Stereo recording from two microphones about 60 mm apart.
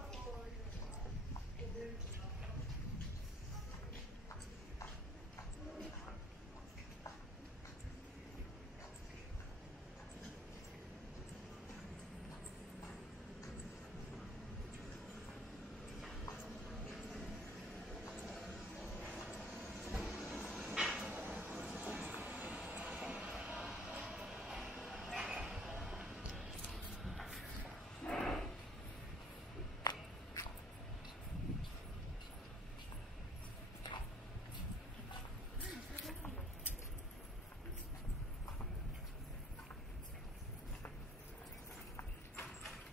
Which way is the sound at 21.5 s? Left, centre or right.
Right.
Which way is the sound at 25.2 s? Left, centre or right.
Centre.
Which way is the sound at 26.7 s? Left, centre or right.
Centre.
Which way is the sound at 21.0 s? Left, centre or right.
Right.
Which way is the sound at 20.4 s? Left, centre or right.
Centre.